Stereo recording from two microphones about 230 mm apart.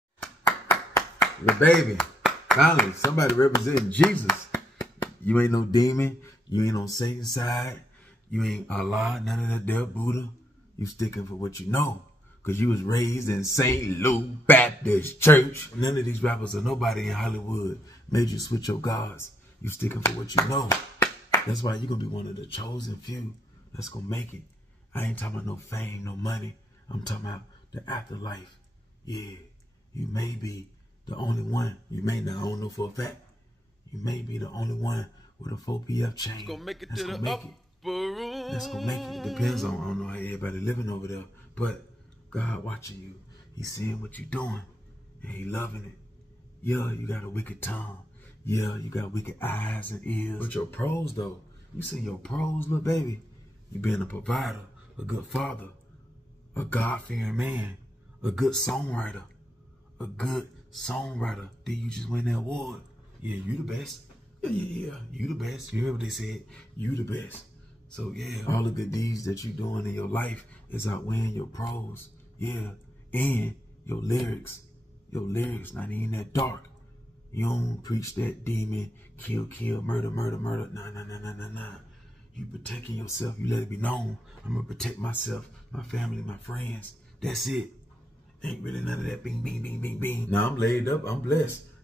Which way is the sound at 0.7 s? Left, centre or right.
Centre.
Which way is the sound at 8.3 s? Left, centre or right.
Centre.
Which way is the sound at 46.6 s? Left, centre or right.
Centre.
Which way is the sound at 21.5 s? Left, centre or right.
Centre.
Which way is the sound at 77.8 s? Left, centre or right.
Centre.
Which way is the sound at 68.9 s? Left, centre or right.
Centre.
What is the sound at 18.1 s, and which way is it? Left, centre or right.
Speech, centre.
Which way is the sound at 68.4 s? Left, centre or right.
Centre.